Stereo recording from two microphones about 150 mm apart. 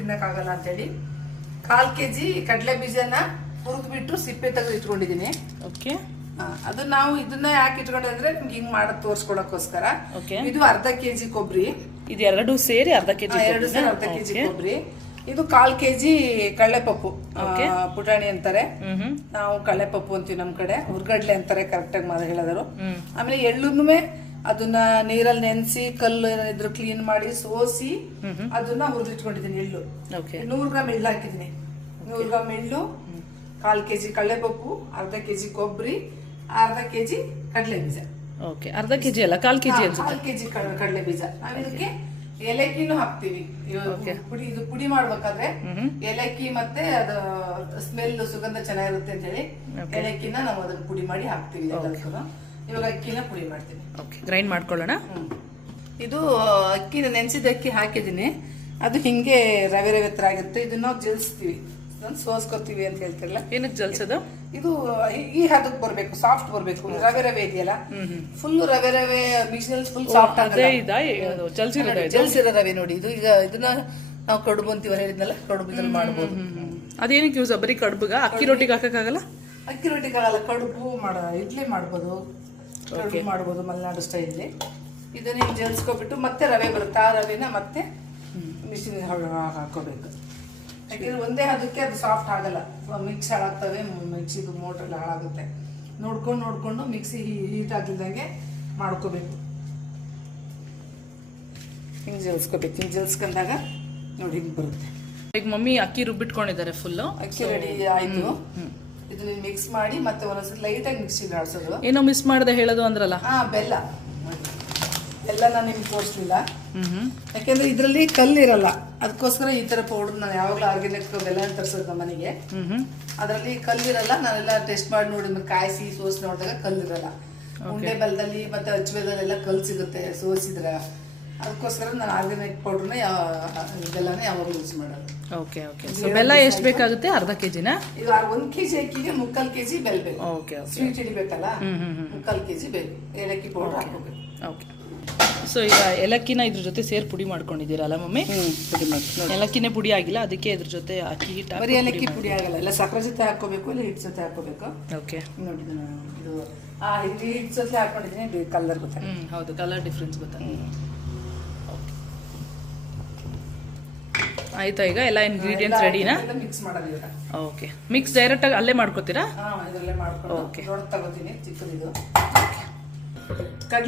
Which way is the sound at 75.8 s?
25° left (ahead or behind).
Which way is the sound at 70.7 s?
Centre (ahead or behind).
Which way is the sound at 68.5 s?
30° left (ahead or behind).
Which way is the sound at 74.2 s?
75° left (ahead or behind).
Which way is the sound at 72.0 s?
75° left (ahead or behind).